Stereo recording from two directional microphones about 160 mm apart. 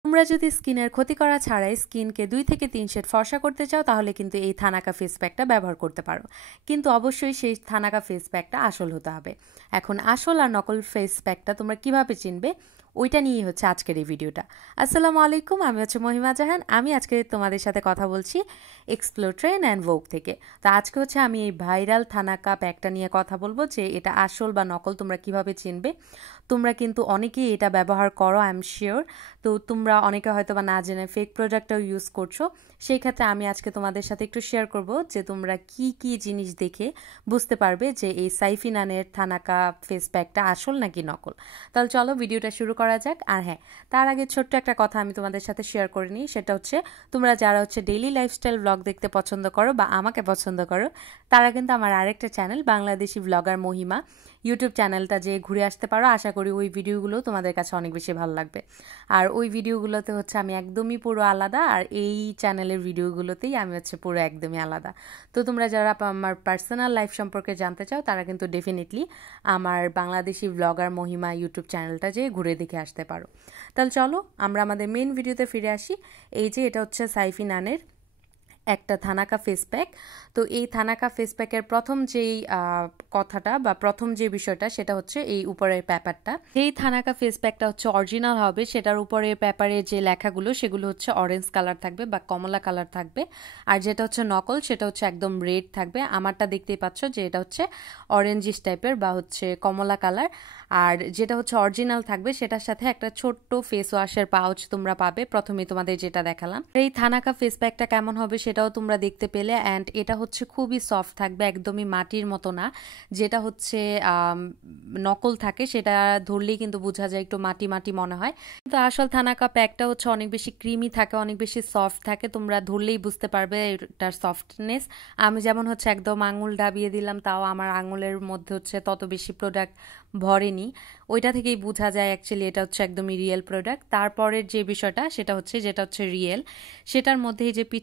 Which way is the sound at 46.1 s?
35° right (ahead or behind).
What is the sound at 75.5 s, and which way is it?
A woman's voice, 30° right (ahead or behind).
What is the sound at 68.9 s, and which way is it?
A woman's voice, 35° right (ahead or behind).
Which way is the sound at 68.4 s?
35° right (ahead or behind).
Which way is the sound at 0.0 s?
45° right (ahead or behind).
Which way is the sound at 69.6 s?
20° right (ahead or behind).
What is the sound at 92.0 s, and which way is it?
A woman's voice, 25° right (ahead or behind).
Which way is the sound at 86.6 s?
40° right (ahead or behind).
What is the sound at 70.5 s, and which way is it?
A woman's voice, 25° right (ahead or behind).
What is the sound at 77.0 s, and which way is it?
A woman's voice, 35° right (ahead or behind).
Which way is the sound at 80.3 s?
25° right (ahead or behind).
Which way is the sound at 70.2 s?
10° right (ahead or behind).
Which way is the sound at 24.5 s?
35° right (ahead or behind).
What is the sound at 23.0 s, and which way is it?
A woman's voice, 40° right (ahead or behind).